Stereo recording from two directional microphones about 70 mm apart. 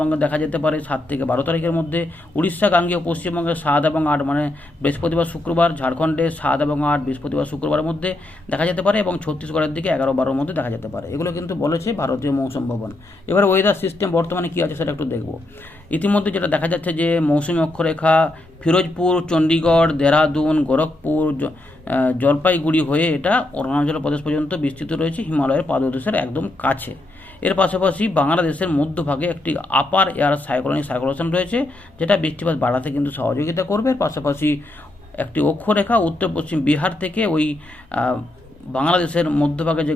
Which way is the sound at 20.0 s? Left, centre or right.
Centre.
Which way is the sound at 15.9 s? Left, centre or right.
Left.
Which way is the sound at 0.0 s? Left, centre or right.
Centre.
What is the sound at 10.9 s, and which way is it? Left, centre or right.
A man's voice, left.